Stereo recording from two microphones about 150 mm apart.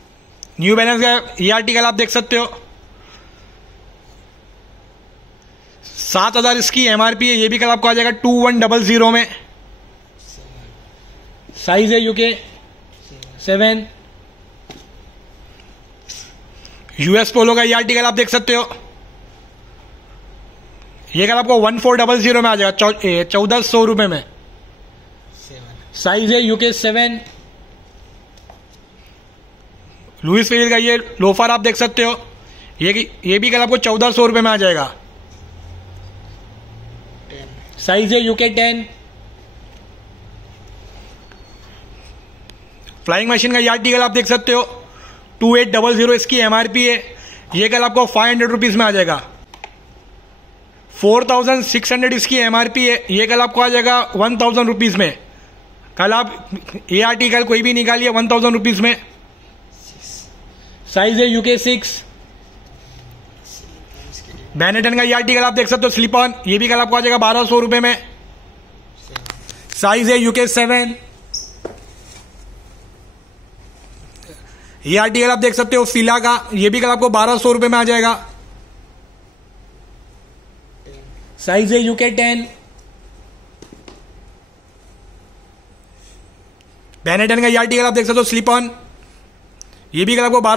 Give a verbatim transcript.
New balance का ये article आप देख सकते हो, सात हजार इसकी एमआरपी है। ये भी कल आपको आ जाएगा टू वन डबल जीरो में। साइज है यूके सेवन। यूएस पोलो का ये आर्टिकल आप देख सकते हो, ये कल आपको वन फोर डबल जीरो में आ जाएगा, चौदह सौ रुपए में। साइज है यूके सेवन। लुइस फिलिप का ये लोफर आप देख सकते हो, ये ये भी कल आपको चौदह सौ रुपए में आ जाएगा। साइज है यूके टेन। फ्लाइंग मशीन का ये आर्टिकल आप देख सकते हो, टू एट डबल जीरो इसकी एमआरपी है। ये कल आपको फाइव हंड्रेड रुपीज में आ जाएगा। फोर थाउजेंड सिक्स हंड्रेड इसकी एमआरपी है। ये कल आपको आ जाएगा वन थाउजेंड रुपीज में। कल आप ये आर्टिकल कोई भी निकालिए वन थाउजेंड रुपीज में। साइज है यूके सिक्स। बैनेटन का ये आर्टिकल आप देख सकते हो स्लिप ऑन, ये भी कल आपको आ जाएगा बारह सौ रुपए में। साइज है यूके सेवन। ये आर्टिकल आप देख सकते हो फीला का, ये भी कल आपको बारह सौ रुपए में आ जाएगा। साइज है यूके टेन। बैनेटन का ये आर्टिकल आप देख सकते हो स्लिप ऑन, ये भी कल आपको बारह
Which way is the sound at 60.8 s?
40° left (ahead or behind).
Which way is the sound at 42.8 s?
10° left (ahead or behind).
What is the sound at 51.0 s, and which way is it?
A man's voice, 10° left (ahead or behind).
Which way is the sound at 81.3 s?
30° left (ahead or behind).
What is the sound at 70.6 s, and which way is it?
Speech, 15° left (ahead or behind).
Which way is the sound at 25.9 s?
30° left (ahead or behind).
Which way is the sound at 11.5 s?
40° left (ahead or behind).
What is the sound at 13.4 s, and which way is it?
A man's voice, 40° left (ahead or behind).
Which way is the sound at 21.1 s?
10° left (ahead or behind).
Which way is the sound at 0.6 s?
10° left (ahead or behind).